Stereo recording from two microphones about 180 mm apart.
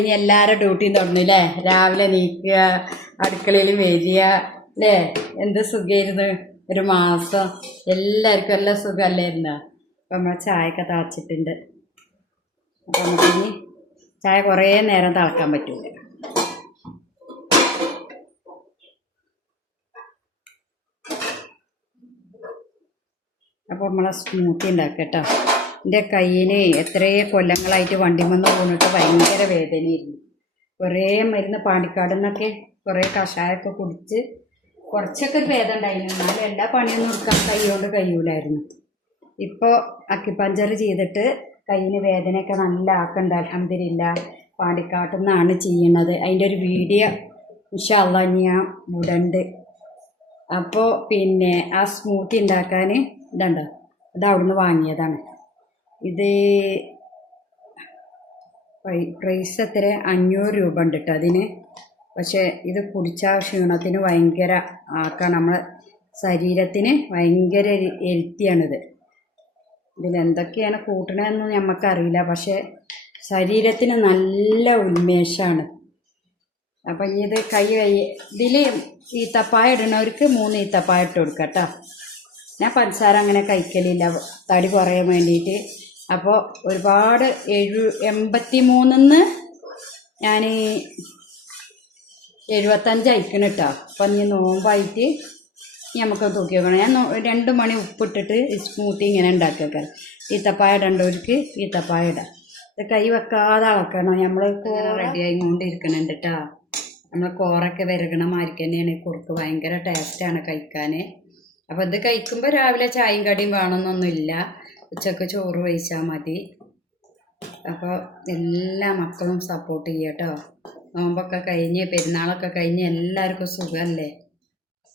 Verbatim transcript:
ഇനി എല്ലാവരും ഡ്യൂട്ടിയും തുടങ്ങി അല്ലേ? രാവിലെ നീക്കുക, അടുക്കളയിൽ വരിക അല്ലേ? എന്ത് സുഖമായിരുന്നു ഒരു മാസം. എല്ലാവർക്കും എല്ലാം സുഖമല്ലായിരുന്നോ? അപ്പം നമ്മൾ ചായയൊക്കെ തിളച്ചിട്ടുണ്ട്. അപ്പം നമുക്കിനി ചായ കുറേ നേരം തിളക്കാൻ പറ്റില്ല. അപ്പോൾ നമ്മളെ സ്മൂത്തി ഉണ്ടാക്കുക കേട്ടോ. എൻ്റെ കയ്യിന് എത്രയോ കൊല്ലങ്ങളായിട്ട് വണ്ടിമന്ന് പോന്നിട്ട് ഭയങ്കര വേദനയായിരുന്നു. കുറേ മരുന്ന് പാണ്ടിക്കാട് നിന്നൊക്കെ കുറേ കഷായമൊക്കെ കുടിച്ച് കുറച്ചൊക്കെ ഒരു ഭേദം ഉണ്ടായിരുന്നു. എന്നാലും എല്ലാ പണിയൊന്നും എടുക്കാൻ കൈകൊണ്ട് കഴിയൂലായിരുന്നു. ഇപ്പോൾ അക്കിപ്പഞ്ചർ ചെയ്തിട്ട് കയ്യിന് വേദനയൊക്കെ നല്ല ആക്കണ്ട. അൽഹംദുലില്ലാ. പാണ്ടിക്കാട്ടിൽ നിന്നാണ് ചെയ്യുന്നത്. അതിൻ്റെ ഒരു വീഡിയോ ഇൻഷാ അല്ലാഹ് ഞാൻ വിടണ്ട്. അപ്പോൾ പിന്നെ ആ സ്മൂത്തി ഉണ്ടാക്കാൻ ഇതുണ്ടോ, ഇത് അവിടുന്ന് വാങ്ങിയതാണ്. ഇത് പ്രൈസ് എത്ര? അഞ്ഞൂറ് രൂപ ഉണ്ട് കേട്ടോ അതിന്. പക്ഷേ ഇത് കുടിച്ച ക്ഷീണത്തിന് ഭയങ്കര ആക്കാണ്, നമ്മളെ ശരീരത്തിന് ഭയങ്കര ഹെൽത്തിയാണിത്. ഇതിലെന്തൊക്കെയാണ് കൂട്ടണതെന്ന് നമുക്കറിയില്ല, പക്ഷേ ശരീരത്തിന് നല്ല ഉന്മേഷമാണ്. അപ്പം ഇനി ഇത് കൈ കൈ ഇതിൽ ഈത്തപ്പായ ഇടുന്നവർക്ക് മൂന്ന് ഈത്തപ്പായ ഇട്ട് കൊടുക്കാം കേട്ടോ. ഞാൻ പഞ്ചസാര അങ്ങനെ കഴിക്കലില്ല, തടി കുറയാൻ വേണ്ടിയിട്ട്. അപ്പോൾ ഒരുപാട് എഴു എൺപത്തി മൂന്നിന്ന് ഞാൻ എഴുപത്തഞ്ച് അയക്കണം കേട്ടോ. അപ്പം നീ നോമ്പായിട്ട് നമുക്ക് തൂക്കി വെക്കണം. ഞാൻ രണ്ട് മണി ഉപ്പിട്ടിട്ട് സ്മൂത്തി ഇങ്ങനെ ഉണ്ടാക്കി വെക്കാം. ഈത്തപ്പായ ഇടേണ്ടവർക്ക് ഈത്തപ്പായ ഇടാം. ഇത് കൈ വെക്കാതെ അളക്കണം. നമ്മൾ റെഡി ആയിക്കൊണ്ടിരിക്കണുണ്ട് കേട്ടോ. നമ്മൾ കോറൊക്കെ വിരകണ മാതിരി തന്നെയാണ് കുറുക്ക്. ഭയങ്കര ടേസ്റ്റാണ് കഴിക്കാൻ. അപ്പോൾ ഇത് കഴിക്കുമ്പോൾ രാവിലെ ചായയും കടിയും വേണമെന്നൊന്നുമില്ല, ഉച്ചക്ക് ചോറ് കഴിച്ചാൽ മതി. അപ്പോൾ എല്ലാ മക്കളും സപ്പോർട്ട് ചെയ്യുക കേട്ടോ. നോമ്പൊക്കെ കഴിഞ്ഞ് പെരുന്നാളൊക്കെ കഴിഞ്ഞ് എല്ലാവർക്കും സുഖമല്ലേ?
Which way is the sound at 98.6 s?
55° left (ahead or behind).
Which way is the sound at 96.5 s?
65° left (ahead or behind).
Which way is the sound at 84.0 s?
50° left (ahead or behind).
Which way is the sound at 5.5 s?
30° left (ahead or behind).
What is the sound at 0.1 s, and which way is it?
A woman's voice, 45° left (ahead or behind).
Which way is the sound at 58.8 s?
50° left (ahead or behind).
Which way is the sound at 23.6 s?
45° left (ahead or behind).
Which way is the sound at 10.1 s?
45° left (ahead or behind).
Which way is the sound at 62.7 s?
45° left (ahead or behind).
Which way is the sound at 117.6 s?
55° left (ahead or behind).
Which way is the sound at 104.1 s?
40° left (ahead or behind).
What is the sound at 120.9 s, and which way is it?
A woman's voice, 55° left (ahead or behind).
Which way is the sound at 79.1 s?
65° left (ahead or behind).